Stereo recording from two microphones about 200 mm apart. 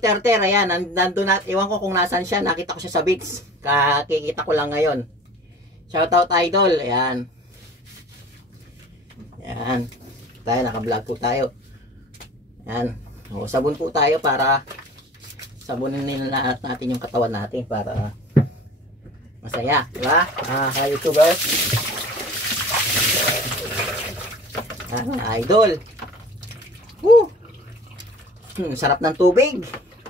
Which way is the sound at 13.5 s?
15° right (ahead or behind).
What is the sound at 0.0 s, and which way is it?
Speech, 15° right (ahead or behind).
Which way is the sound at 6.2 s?
20° right (ahead or behind).